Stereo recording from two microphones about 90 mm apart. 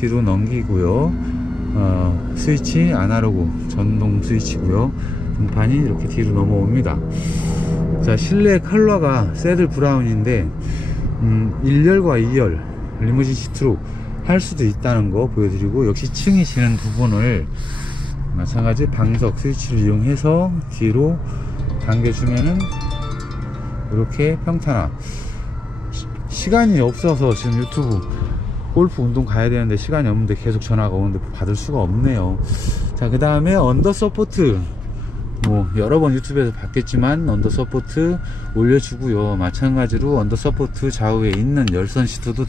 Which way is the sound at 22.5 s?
Centre (ahead or behind).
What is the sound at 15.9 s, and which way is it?
Speech, 60° left (ahead or behind).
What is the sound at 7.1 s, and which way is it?
Music, 20° right (ahead or behind).